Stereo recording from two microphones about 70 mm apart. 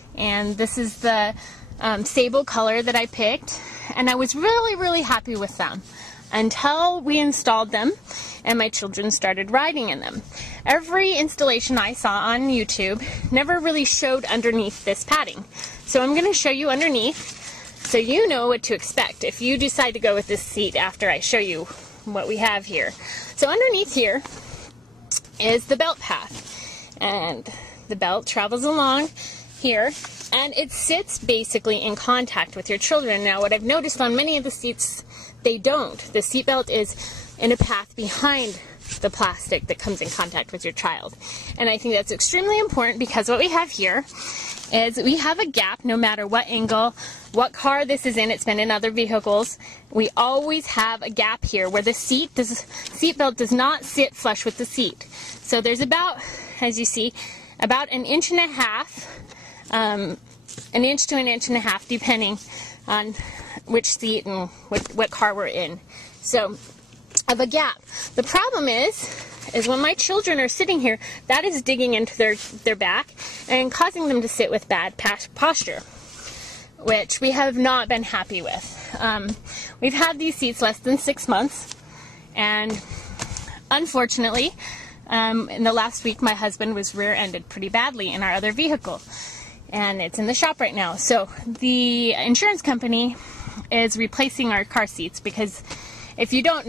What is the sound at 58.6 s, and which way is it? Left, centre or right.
Speech, left.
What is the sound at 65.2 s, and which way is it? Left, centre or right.
Speech, left.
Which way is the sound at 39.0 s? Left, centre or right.
Left.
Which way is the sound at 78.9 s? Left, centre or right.
Left.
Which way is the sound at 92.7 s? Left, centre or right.
Left.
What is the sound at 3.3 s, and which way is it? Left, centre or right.
A woman's voice, left.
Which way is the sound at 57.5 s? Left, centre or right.
Left.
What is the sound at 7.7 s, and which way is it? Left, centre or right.
A woman's voice, left.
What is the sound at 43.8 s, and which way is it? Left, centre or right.
Speech, left.